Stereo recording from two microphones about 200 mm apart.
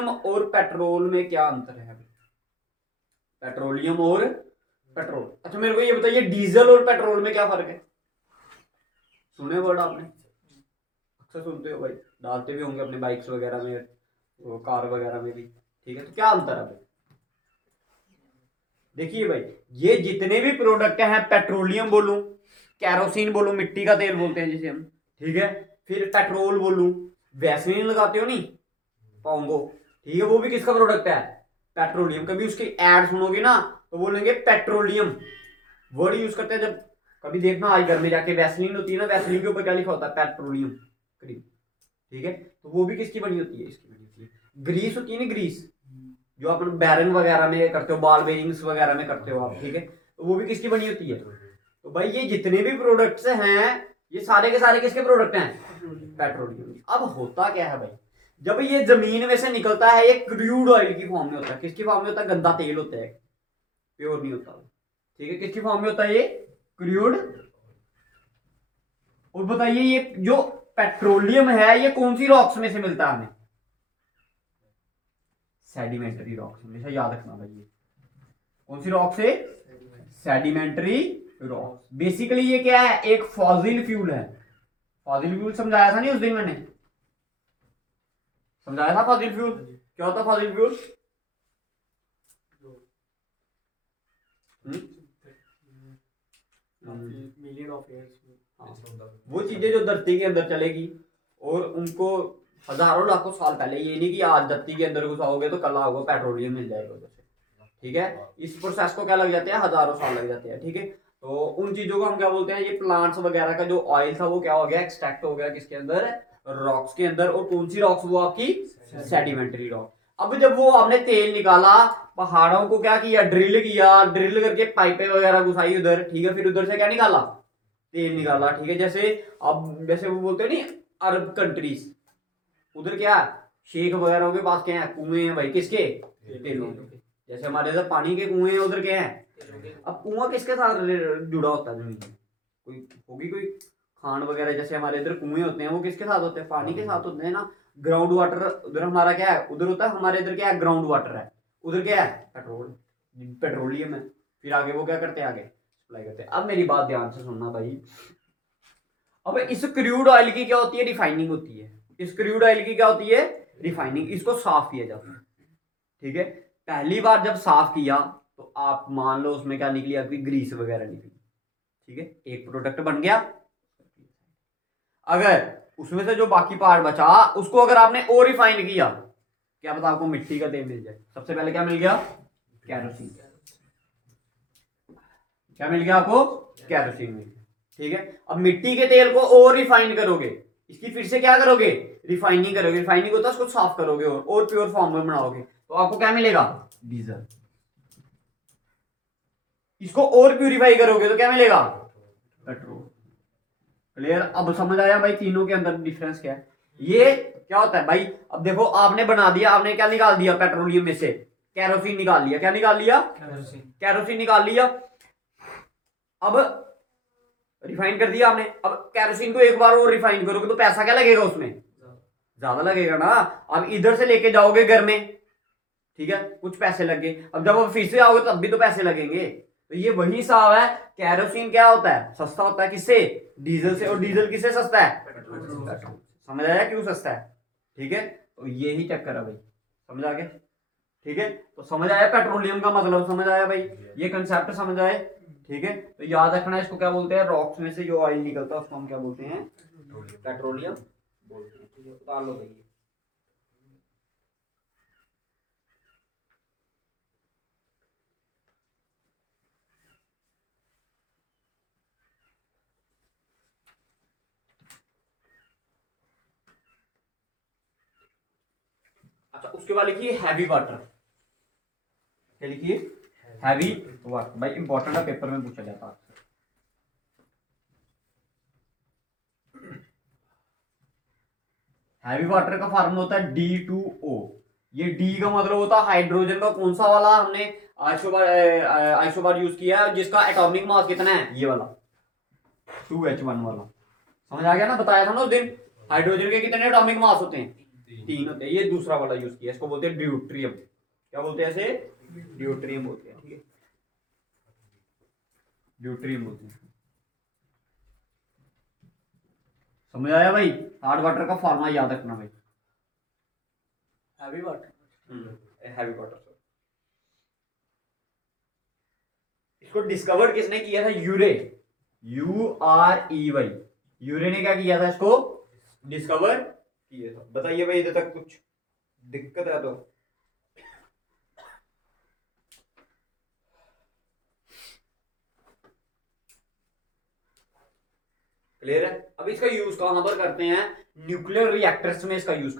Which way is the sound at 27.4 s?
20° right (ahead or behind).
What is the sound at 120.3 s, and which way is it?
Speech, 20° right (ahead or behind).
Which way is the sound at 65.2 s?
15° right (ahead or behind).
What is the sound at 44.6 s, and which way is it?
Speech, 20° right (ahead or behind).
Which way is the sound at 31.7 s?
20° right (ahead or behind).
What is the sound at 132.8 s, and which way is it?
Speech, 20° right (ahead or behind).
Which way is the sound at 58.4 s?
15° right (ahead or behind).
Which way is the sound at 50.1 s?
15° right (ahead or behind).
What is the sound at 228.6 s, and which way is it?
Speech, 10° right (ahead or behind).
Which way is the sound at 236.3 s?
10° right (ahead or behind).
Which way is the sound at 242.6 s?
10° right (ahead or behind).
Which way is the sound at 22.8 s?
Centre (ahead or behind).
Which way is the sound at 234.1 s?
10° right (ahead or behind).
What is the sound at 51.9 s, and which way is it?
Speech, 15° right (ahead or behind).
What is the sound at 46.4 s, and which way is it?
Speech, 15° right (ahead or behind).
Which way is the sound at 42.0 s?
15° right (ahead or behind).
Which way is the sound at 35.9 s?
20° right (ahead or behind).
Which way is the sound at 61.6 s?
20° right (ahead or behind).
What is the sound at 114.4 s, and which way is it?
Speech, 15° right (ahead or behind).